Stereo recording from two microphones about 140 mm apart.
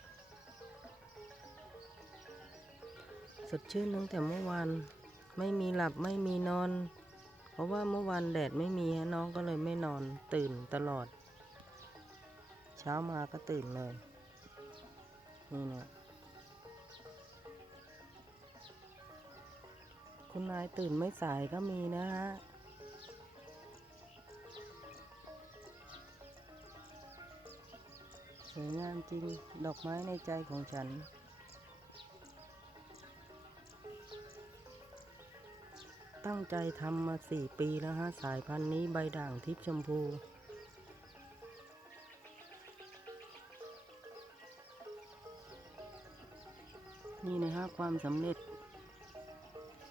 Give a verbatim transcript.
สดชื่นตั้งแต่เมื่อวานไม่มีหลับไม่มีนอนเพราะว่าเมื่อวานแดดไม่มีน้องก็เลยไม่นอนตื่นตลอดเช้ามาก็ตื่นเลยนี่นะคุณนายตื่นไม่สายก็มีนะฮะสวยงามจริงดอกไม้ในใจของฉันตั้งใจทำมาสี่ปีแล้วฮะสายพันธุ์นี้ใบด่างทิพย์ชมพูนี่นะครับความสำเร็จ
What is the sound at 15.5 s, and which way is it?
Speech, 15° right (ahead or behind).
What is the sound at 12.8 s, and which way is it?
Speech, 20° right (ahead or behind).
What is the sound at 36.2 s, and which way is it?
Speech, 15° right (ahead or behind).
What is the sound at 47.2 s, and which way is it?
Speech, 10° right (ahead or behind).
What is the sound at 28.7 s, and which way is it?
Speech, 15° right (ahead or behind).